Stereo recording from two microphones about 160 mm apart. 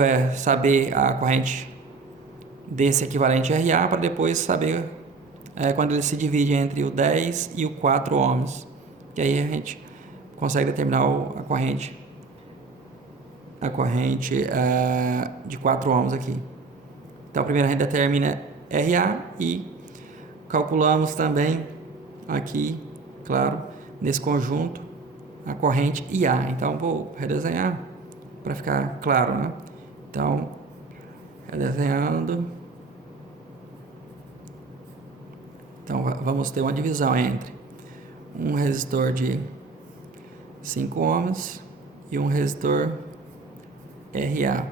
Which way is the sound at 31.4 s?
60° right (ahead or behind).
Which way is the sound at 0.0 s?
50° right (ahead or behind).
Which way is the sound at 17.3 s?
50° right (ahead or behind).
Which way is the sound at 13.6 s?
45° right (ahead or behind).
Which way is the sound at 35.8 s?
55° right (ahead or behind).